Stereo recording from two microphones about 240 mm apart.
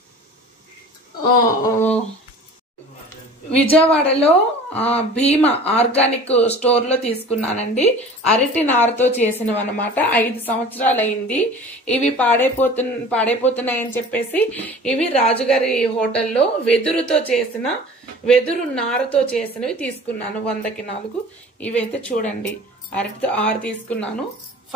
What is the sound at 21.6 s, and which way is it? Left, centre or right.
A woman's voice, centre.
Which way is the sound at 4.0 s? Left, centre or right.
Left.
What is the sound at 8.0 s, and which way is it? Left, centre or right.
A woman's voice, centre.